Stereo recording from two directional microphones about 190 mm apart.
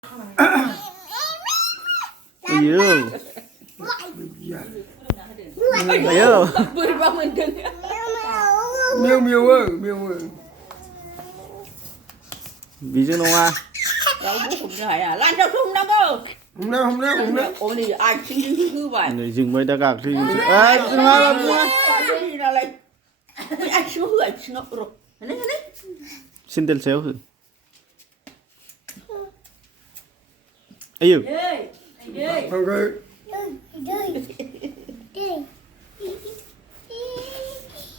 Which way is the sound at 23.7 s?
35° right (ahead or behind).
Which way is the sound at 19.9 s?
25° right (ahead or behind).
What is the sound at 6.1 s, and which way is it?
Speech, 10° right (ahead or behind).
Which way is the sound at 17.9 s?
35° right (ahead or behind).